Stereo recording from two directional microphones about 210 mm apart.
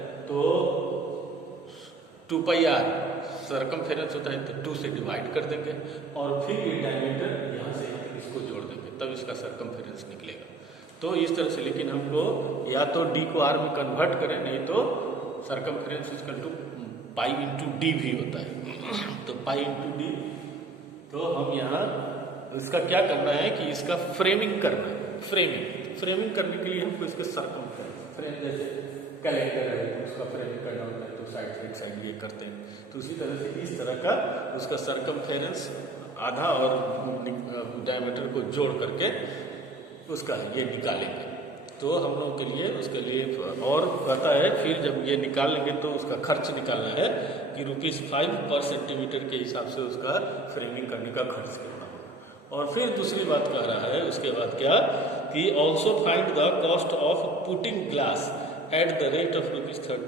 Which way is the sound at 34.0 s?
10° left (ahead or behind).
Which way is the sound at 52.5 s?
15° left (ahead or behind).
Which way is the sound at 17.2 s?
Centre (ahead or behind).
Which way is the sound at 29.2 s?
10° left (ahead or behind).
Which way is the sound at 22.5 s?
10° right (ahead or behind).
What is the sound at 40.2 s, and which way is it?
A man's voice, 15° left (ahead or behind).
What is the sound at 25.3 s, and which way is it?
A man's voice, 25° left (ahead or behind).